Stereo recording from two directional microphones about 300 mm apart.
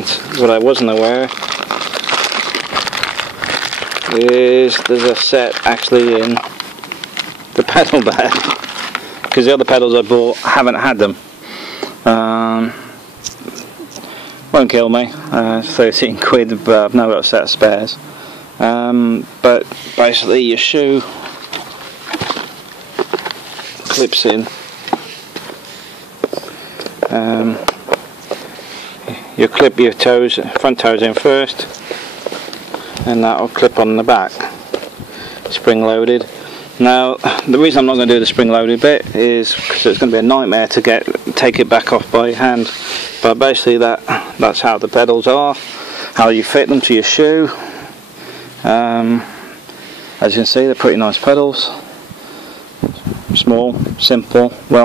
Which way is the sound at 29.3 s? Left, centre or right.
Centre.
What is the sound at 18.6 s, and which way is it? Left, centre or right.
Speech, centre.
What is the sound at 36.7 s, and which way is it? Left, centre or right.
Speech, centre.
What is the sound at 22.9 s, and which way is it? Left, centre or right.
Insect, centre.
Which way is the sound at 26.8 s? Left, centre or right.
Centre.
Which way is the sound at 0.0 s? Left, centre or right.
Centre.